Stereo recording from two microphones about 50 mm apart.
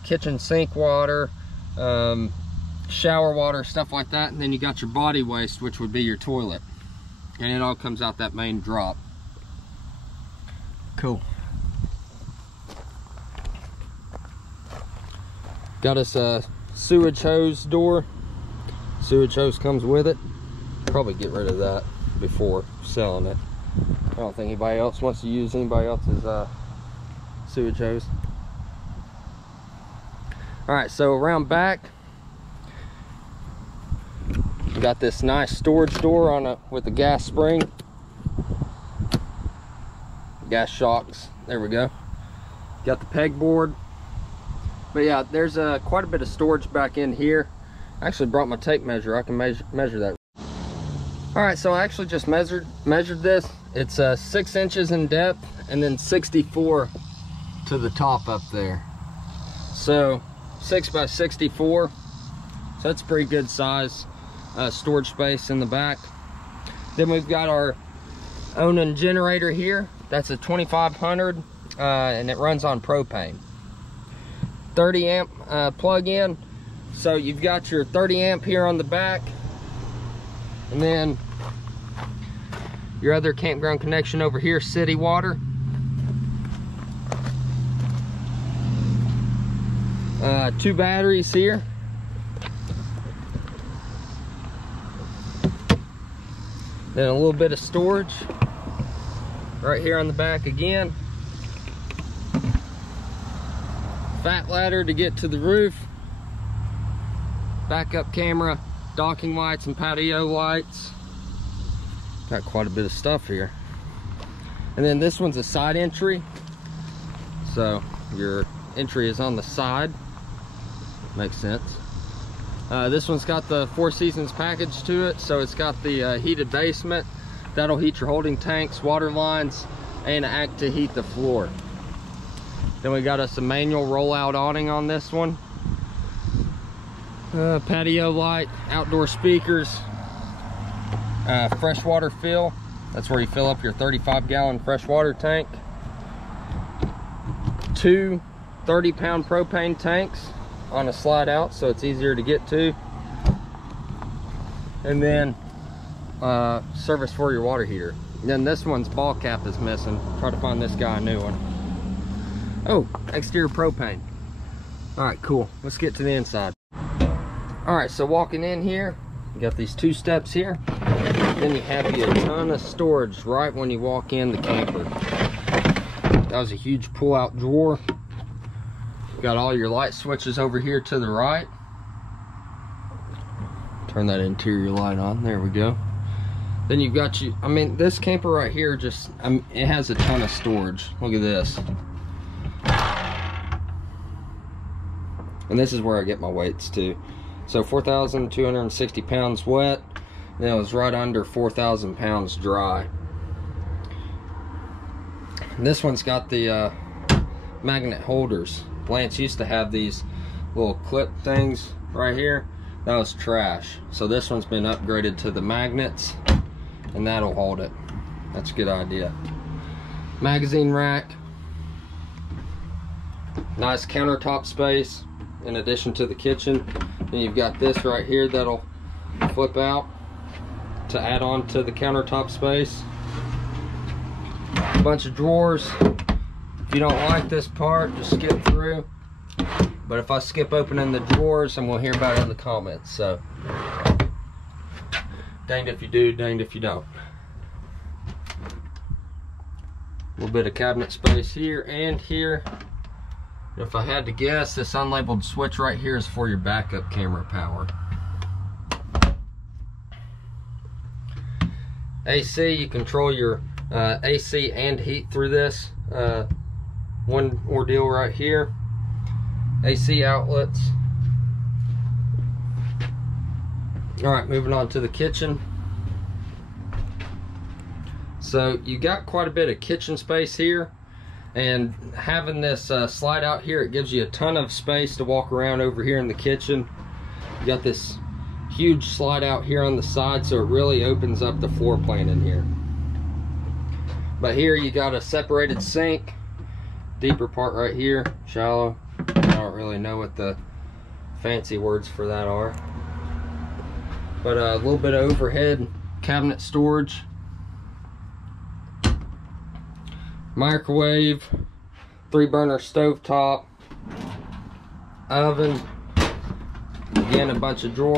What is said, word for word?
kitchen sink water, um, shower water, stuff like that. And then you got your body waste, which would be your toilet. And it all comes out that main drop. Cool. Got us a sewage hose door. Sewage hose comes with it. Probably get rid of that before selling it. I don't think anybody else wants to use anybody else's uh, sewage hose. Alright, so around back, we got this nice storage door on a with a gas spring. Gas shocks. There we go. Got the pegboard. But yeah, there's uh, quite a bit of storage back in here. I actually brought my tape measure. I can measure measure that. All right, so I actually just measured measured this. It's uh, six inches in depth and then sixty-four to the top up there. So six by sixty-four. So that's pretty good size uh, storage space in the back. Then we've got our Onan generator here. That's a twenty-five hundred uh, and it runs on propane. thirty amp uh, plug-in. So you've got your thirty amp here on the back, and then your other campground connection over here, city water. Uh, two batteries here. Then a little bit of storage right here on the back again. Fat ladder to get to the roof. Backup camera, docking lights and patio lights. Got quite a bit of stuff here. And then this one's a side entry. So your entry is on the side. Makes sense. Uh, this one's got the Four Seasons package to it. So it's got the uh, heated basement. That'll heat your holding tanks, water lines, and act to heat the floor. Then we got us a manual rollout awning on this one. Uh, patio light, outdoor speakers, uh, freshwater fill. That's where you fill up your thirty-five gallon freshwater tank. Two thirty pound propane tanks on a slide out, so it's easier to get to. And then uh, service for your water heater. And then this one's ball cap is missing. Try to find this guy a new one. Oh, exterior propane. All right, cool. Let's get to the inside. All right, so walking in here, you got these two steps here. Then you have you a ton of storage right when you walk in the camper. That was a huge pull-out drawer. Got all your light switches over here to the right. Turn that interior light on. There we go. Then you've got you. I mean, this camper right here just. I mean, it has a ton of storage. Look at this. And this is where I get my weights too. So four thousand two hundred sixty pounds wet. Then it was right under four thousand pounds dry. And this one's got the uh, magnet holders. Lance used to have these little clip things right here. That was trash. So this one's been upgraded to the magnets, and that'll hold it. That's a good idea. Magazine rack. Nice countertop space in addition to the kitchen. Then you've got this right here that'll flip out to add on to the countertop space. A bunch of drawers. If you don't like this part, just skip through. But if I skip opening the drawers, I'm going to hear about it in the comments. So, danged if you do, danged if you don't. A little bit of cabinet space here and here. If I had to guess, this unlabeled switch right here is for your backup camera power. A C, you control your uh, A C and heat through this uh, one ordeal right here. A C outlets. Alright, moving on to the kitchen. So you got quite a bit of kitchen space here, and having this uh, slide out here, it gives you a ton of space to walk around over here in the kitchen. You got this huge slide out here on the side, so it really opens up the floor plan in here. But here you got a separated sink, deeper part right here, shallow. I don't really know what the fancy words for that are, but a little bit of overhead cabinet storage, microwave, three burner stove top, oven, again a bunch of drawers.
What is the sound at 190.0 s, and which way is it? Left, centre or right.
Speech, centre.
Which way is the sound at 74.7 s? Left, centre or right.
Left.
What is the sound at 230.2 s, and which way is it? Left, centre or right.
Vehicle, right.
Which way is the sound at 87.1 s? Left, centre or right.
Centre.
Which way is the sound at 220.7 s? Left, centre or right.
Centre.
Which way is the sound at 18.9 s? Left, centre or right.
Left.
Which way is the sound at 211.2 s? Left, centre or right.
Right.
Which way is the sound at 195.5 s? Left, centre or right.
Right.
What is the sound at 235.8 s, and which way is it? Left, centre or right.
Door, centre.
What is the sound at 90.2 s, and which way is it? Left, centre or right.
Speech, left.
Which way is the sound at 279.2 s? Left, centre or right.
Right.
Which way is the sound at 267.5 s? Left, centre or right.
Right.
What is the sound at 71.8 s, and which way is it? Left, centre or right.
Speech, centre.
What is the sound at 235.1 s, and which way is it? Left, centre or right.
Speech, left.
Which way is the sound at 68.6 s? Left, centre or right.
Left.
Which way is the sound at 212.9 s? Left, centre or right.
Right.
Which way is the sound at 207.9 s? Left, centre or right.
Right.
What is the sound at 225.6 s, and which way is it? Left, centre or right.
Speech, right.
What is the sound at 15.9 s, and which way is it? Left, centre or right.
Speech, left.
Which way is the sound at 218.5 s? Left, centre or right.
Right.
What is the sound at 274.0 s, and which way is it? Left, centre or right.
Speech, right.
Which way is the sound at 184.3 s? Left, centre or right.
Right.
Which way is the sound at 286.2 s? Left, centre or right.
Right.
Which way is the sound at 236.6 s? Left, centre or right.
Right.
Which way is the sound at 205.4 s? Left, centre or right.
Right.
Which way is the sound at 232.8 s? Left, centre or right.
Centre.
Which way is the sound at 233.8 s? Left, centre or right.
Centre.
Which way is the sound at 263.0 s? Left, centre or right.
Centre.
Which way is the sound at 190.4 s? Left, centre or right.
Right.